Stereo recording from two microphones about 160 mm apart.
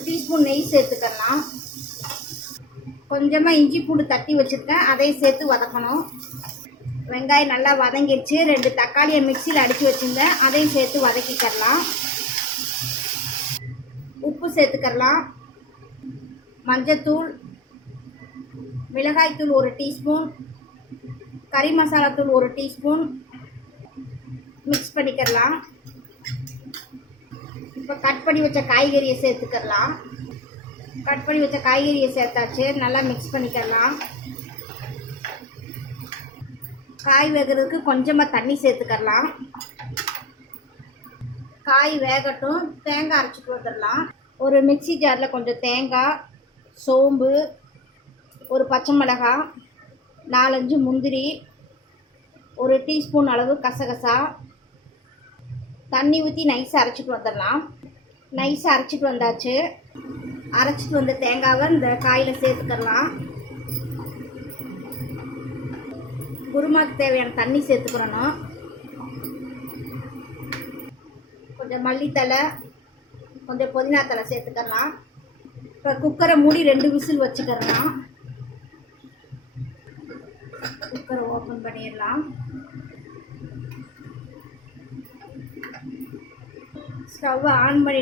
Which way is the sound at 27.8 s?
45° left (ahead or behind).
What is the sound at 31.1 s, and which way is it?
A woman's voice, 45° left (ahead or behind).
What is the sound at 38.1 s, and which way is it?
A woman's voice, 70° left (ahead or behind).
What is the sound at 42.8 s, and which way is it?
A child's voice, 40° left (ahead or behind).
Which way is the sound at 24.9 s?
50° left (ahead or behind).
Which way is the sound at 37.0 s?
55° left (ahead or behind).